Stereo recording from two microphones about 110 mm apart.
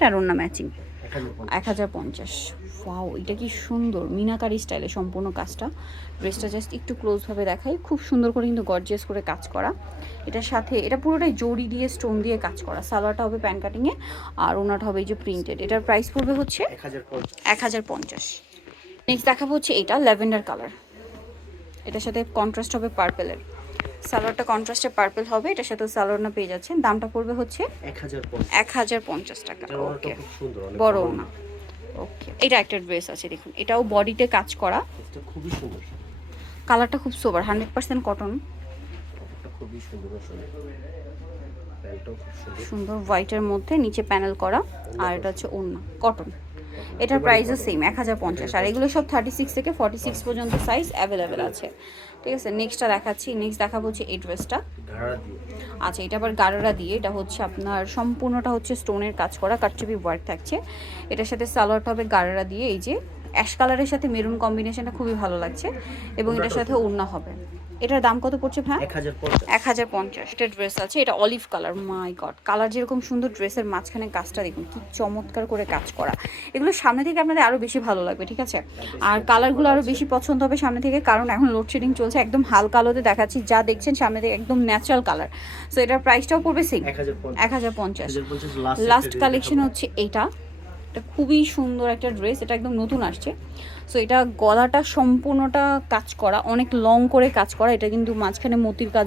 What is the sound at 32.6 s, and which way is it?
A woman's voice, 35° right (ahead or behind).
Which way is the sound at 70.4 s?
45° right (ahead or behind).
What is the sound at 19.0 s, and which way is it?
A woman's voice, 35° right (ahead or behind).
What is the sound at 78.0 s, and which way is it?
A woman's voice, 35° right (ahead or behind).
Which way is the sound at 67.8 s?
40° right (ahead or behind).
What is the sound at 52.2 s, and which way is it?
A woman's voice, 35° right (ahead or behind).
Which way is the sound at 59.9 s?
30° right (ahead or behind).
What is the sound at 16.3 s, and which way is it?
Speech, 20° right (ahead or behind).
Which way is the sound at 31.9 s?
15° right (ahead or behind).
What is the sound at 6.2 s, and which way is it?
A woman's voice, 50° right (ahead or behind).